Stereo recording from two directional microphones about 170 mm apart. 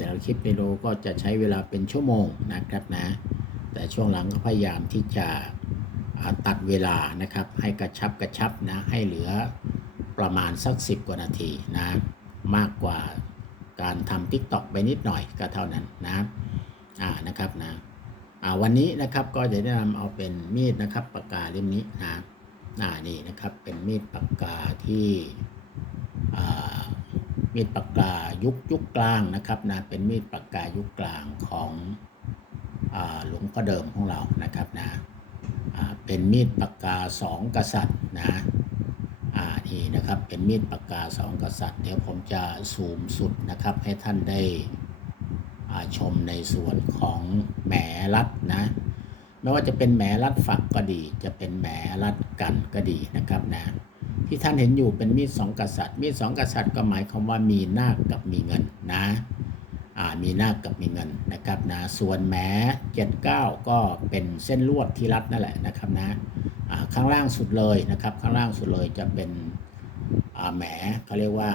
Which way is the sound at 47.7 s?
45° left (ahead or behind).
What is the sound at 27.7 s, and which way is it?
Speech, 45° left (ahead or behind).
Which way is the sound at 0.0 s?
55° left (ahead or behind).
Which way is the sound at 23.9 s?
45° left (ahead or behind).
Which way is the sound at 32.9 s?
45° left (ahead or behind).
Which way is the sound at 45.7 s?
45° left (ahead or behind).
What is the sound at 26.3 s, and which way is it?
Snoring, 45° left (ahead or behind).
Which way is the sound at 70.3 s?
45° left (ahead or behind).